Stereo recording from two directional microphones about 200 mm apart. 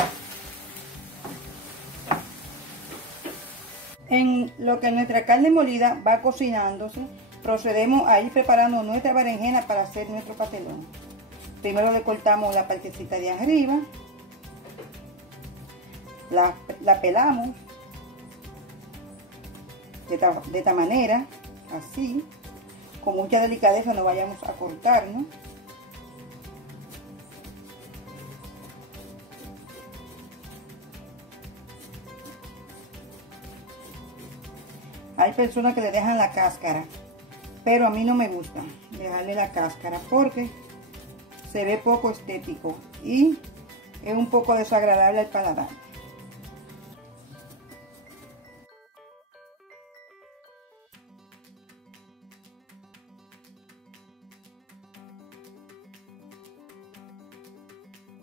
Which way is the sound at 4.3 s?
40° right (ahead or behind).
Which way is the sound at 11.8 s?
40° right (ahead or behind).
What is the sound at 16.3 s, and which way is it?
Speech, 35° right (ahead or behind).